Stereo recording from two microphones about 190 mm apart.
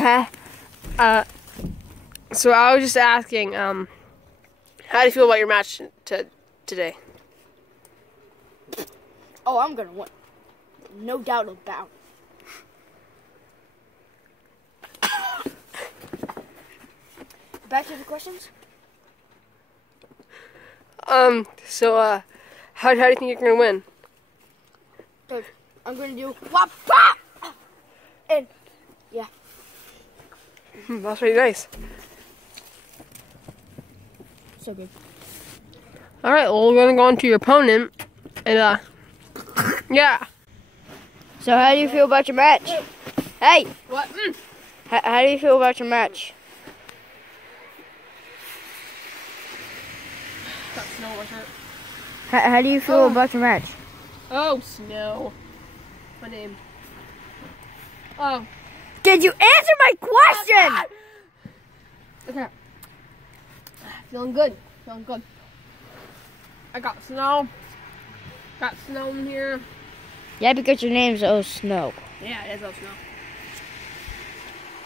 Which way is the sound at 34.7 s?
35° right (ahead or behind).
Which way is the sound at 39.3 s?
20° right (ahead or behind).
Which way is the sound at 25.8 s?
20° right (ahead or behind).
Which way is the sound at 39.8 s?
5° right (ahead or behind).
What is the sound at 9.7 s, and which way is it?
Speech, 35° right (ahead or behind).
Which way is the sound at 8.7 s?
35° right (ahead or behind).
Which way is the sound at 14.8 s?
25° right (ahead or behind).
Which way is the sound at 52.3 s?
10° right (ahead or behind).